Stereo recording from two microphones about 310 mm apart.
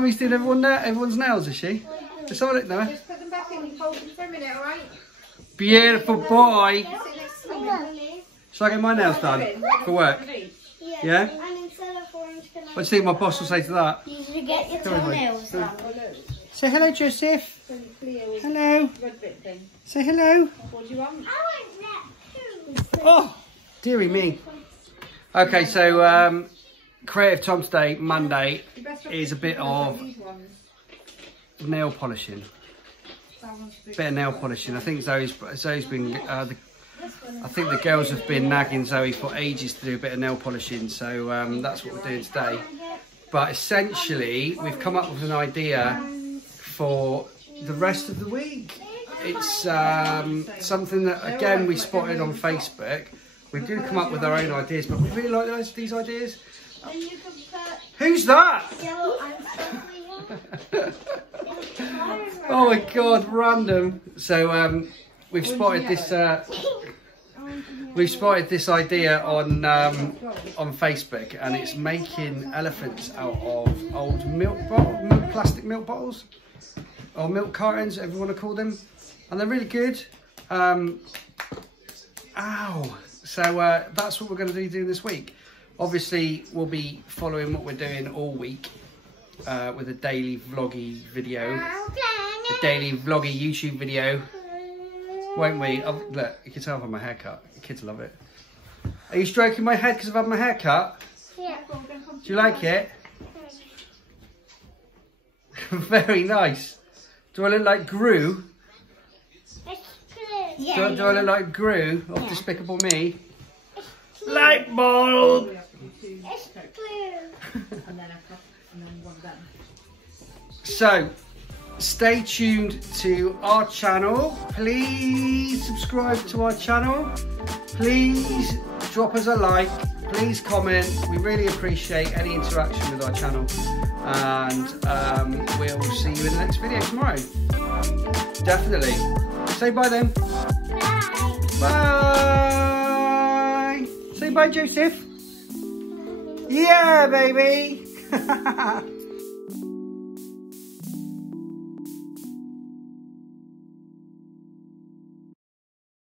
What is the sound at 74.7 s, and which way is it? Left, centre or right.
Speech, centre.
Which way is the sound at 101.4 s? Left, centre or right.
Centre.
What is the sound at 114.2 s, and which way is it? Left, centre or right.
Speech, centre.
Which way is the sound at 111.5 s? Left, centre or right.
Centre.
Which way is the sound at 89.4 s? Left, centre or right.
Centre.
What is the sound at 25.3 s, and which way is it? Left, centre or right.
Speech, centre.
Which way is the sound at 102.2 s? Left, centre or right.
Centre.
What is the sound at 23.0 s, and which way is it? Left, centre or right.
Speech, centre.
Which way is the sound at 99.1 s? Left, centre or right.
Centre.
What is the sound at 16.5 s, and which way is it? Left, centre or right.
Speech, centre.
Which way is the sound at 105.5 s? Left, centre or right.
Centre.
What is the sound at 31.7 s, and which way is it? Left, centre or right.
Speech, centre.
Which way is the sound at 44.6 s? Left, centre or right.
Centre.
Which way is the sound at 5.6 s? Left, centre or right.
Centre.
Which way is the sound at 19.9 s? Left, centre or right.
Left.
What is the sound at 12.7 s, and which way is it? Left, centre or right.
Speech, centre.